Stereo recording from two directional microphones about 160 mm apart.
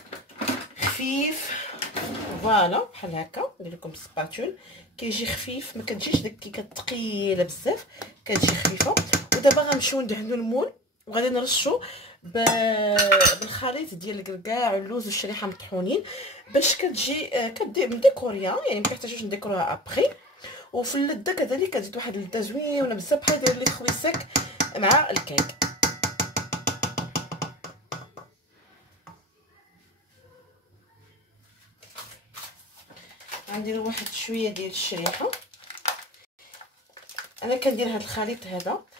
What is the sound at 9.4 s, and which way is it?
Speech, 25° left (ahead or behind).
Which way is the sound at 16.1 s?
45° left (ahead or behind).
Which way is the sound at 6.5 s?
30° left (ahead or behind).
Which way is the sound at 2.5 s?
40° left (ahead or behind).